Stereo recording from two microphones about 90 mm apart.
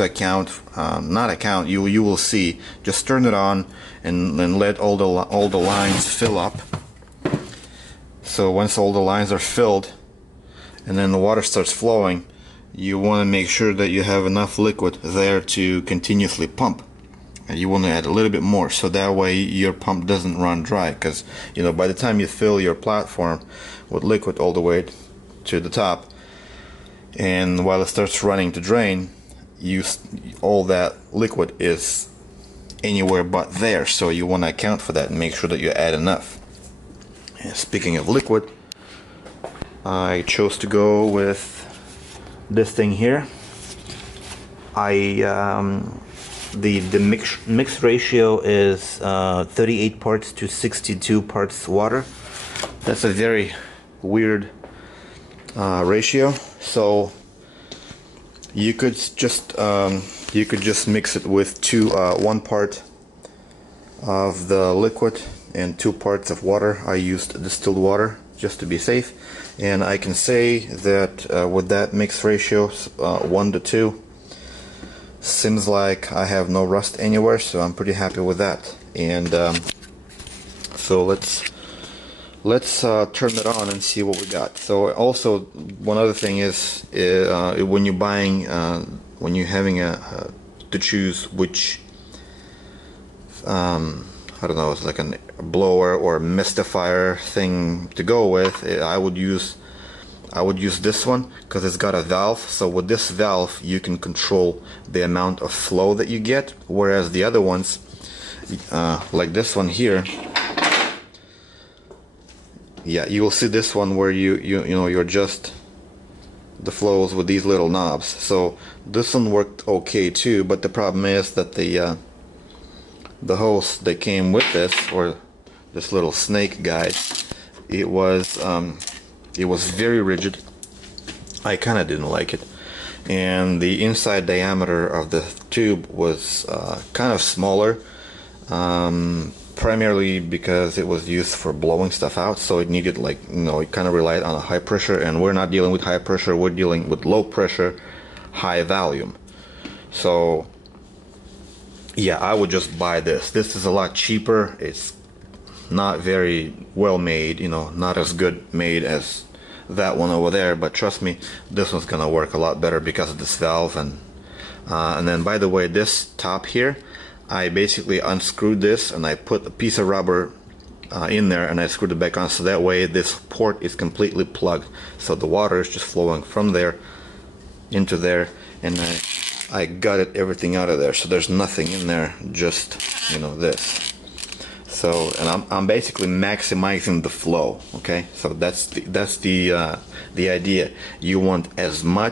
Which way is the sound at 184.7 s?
20° right (ahead or behind).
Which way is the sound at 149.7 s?
20° right (ahead or behind).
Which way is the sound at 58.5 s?
15° right (ahead or behind).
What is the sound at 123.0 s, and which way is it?
Speech, 15° right (ahead or behind).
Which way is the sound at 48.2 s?
Centre (ahead or behind).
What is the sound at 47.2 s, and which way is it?
Speech, 20° left (ahead or behind).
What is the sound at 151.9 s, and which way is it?
Speech, 20° right (ahead or behind).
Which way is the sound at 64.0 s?
10° right (ahead or behind).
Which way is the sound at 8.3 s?
5° right (ahead or behind).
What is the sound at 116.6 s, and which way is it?
Speech, 15° right (ahead or behind).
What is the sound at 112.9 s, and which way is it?
Speech, 15° right (ahead or behind).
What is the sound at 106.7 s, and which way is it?
Speech, 15° right (ahead or behind).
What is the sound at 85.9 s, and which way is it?
Speech, 15° right (ahead or behind).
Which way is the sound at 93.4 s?
15° right (ahead or behind).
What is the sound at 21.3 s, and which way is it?
Speech, 5° right (ahead or behind).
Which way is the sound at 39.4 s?
Centre (ahead or behind).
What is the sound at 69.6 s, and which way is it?
Speech, 10° right (ahead or behind).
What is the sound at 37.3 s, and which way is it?
Speech, centre (ahead or behind).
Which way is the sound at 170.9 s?
15° right (ahead or behind).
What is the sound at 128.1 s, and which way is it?
Speech, 15° right (ahead or behind).